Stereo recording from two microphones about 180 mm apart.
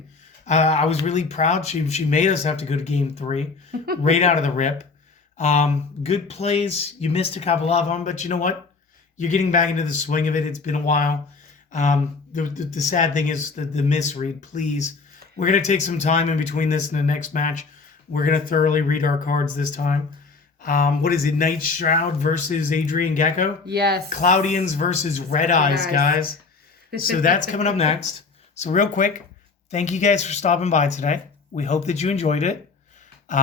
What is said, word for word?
Uh, I was really proud. She she made us have to go to game three, right out of the rip. Um, good plays. You missed a couple of them, but you know what? You're getting back into the swing of it. It's been a while. Um, the, the the sad thing is the the misread. Please, we're gonna take some time in between this and the next match. We're gonna thoroughly read our cards this time. Um, what is it? Night Shroud versus Adrian Gecko? Yes. Cloudians versus Red Eyes, guys. So that's coming up next. So real quick, thank you guys for stopping by today. We hope that you enjoyed it.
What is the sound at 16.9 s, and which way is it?
Speech, 45° left (ahead or behind).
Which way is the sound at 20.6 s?
55° left (ahead or behind).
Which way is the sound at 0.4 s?
40° left (ahead or behind).